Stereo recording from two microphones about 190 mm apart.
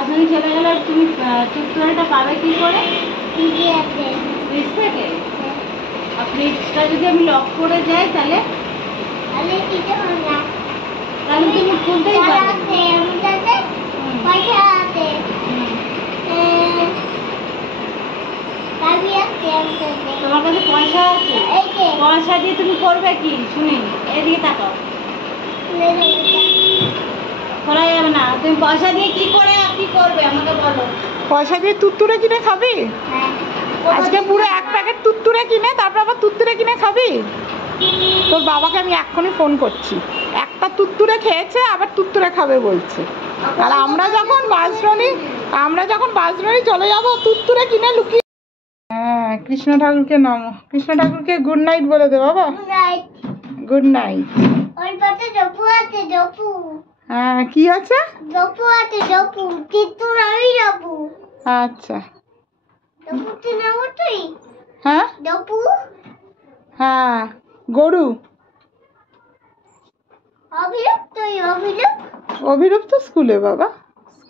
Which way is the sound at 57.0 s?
10° left (ahead or behind).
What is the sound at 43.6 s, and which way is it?
A woman's voice, 40° right (ahead or behind).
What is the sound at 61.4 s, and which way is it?
Speech, 5° right (ahead or behind).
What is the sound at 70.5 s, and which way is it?
A child's voice, 20° left (ahead or behind).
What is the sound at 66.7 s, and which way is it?
Speech, 5° right (ahead or behind).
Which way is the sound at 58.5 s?
20° left (ahead or behind).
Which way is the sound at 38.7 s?
35° right (ahead or behind).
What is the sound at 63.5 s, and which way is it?
A child's voice, 40° left (ahead or behind).